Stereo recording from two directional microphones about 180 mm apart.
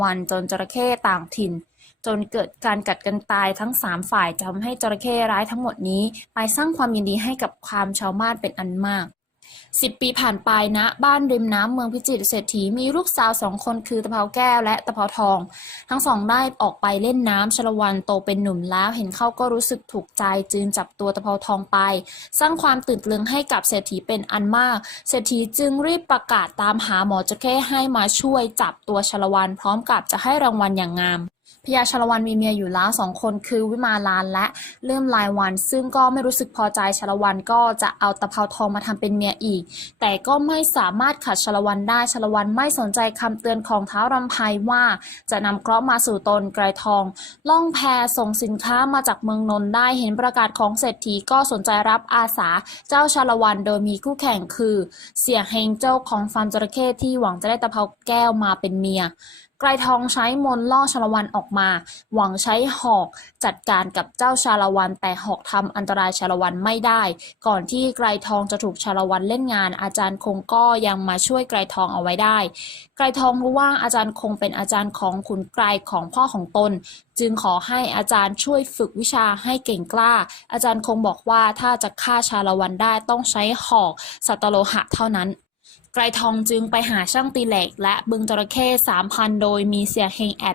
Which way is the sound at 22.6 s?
30° left (ahead or behind).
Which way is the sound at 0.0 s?
15° left (ahead or behind).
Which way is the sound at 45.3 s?
20° left (ahead or behind).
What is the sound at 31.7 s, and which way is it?
A woman's voice, 15° left (ahead or behind).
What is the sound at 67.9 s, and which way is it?
A woman's voice, 25° left (ahead or behind).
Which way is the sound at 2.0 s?
5° left (ahead or behind).